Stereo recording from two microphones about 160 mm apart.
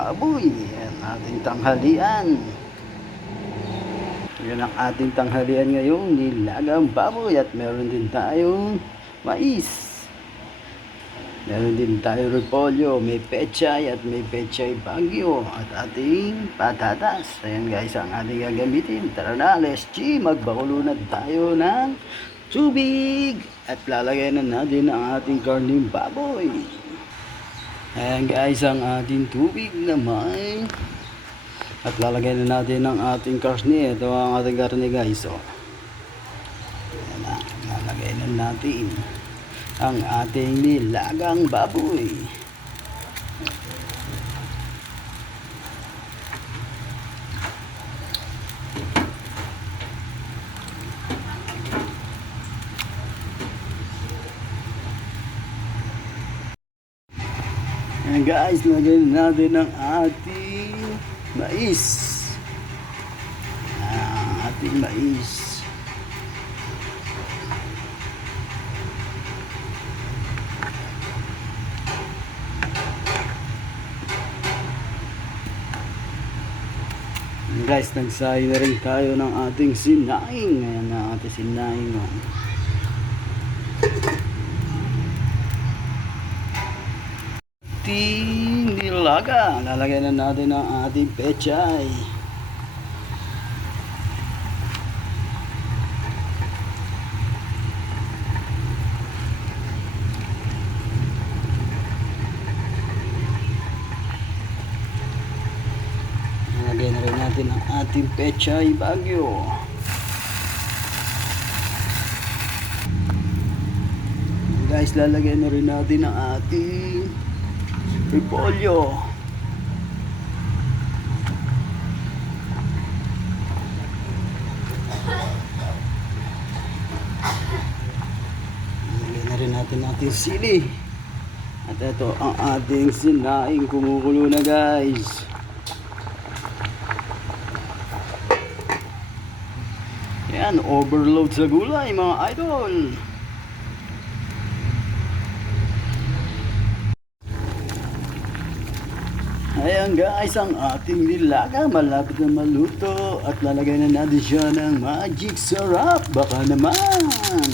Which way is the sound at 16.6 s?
5° left (ahead or behind).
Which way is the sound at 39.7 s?
5° left (ahead or behind).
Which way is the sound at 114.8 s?
15° left (ahead or behind).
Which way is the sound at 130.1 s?
15° left (ahead or behind).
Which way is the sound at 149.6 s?
10° left (ahead or behind).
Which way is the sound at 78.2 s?
15° left (ahead or behind).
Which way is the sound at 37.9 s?
10° left (ahead or behind).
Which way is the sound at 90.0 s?
30° left (ahead or behind).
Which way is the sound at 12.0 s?
10° left (ahead or behind).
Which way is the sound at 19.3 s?
5° right (ahead or behind).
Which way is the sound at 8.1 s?
10° left (ahead or behind).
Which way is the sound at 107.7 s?
30° left (ahead or behind).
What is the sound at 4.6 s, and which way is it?
Speech, centre (ahead or behind).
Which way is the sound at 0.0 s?
5° left (ahead or behind).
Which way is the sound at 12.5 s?
5° right (ahead or behind).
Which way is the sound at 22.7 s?
15° right (ahead or behind).